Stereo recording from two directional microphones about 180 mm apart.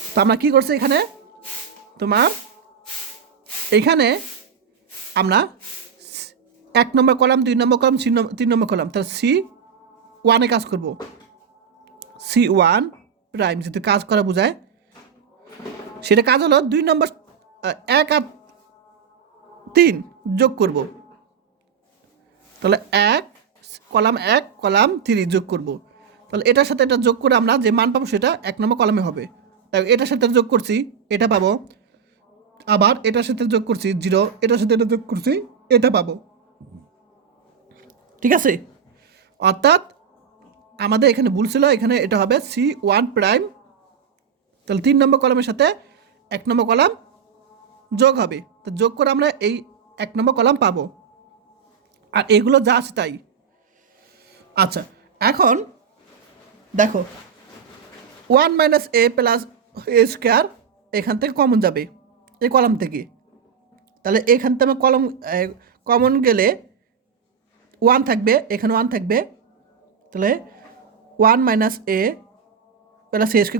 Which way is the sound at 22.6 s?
65° right (ahead or behind).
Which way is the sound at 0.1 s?
65° right (ahead or behind).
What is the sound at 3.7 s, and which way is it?
Speech, 70° right (ahead or behind).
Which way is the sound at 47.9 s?
70° right (ahead or behind).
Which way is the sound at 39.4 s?
65° right (ahead or behind).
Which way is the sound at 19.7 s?
60° right (ahead or behind).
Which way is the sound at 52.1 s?
70° right (ahead or behind).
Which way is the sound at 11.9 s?
65° right (ahead or behind).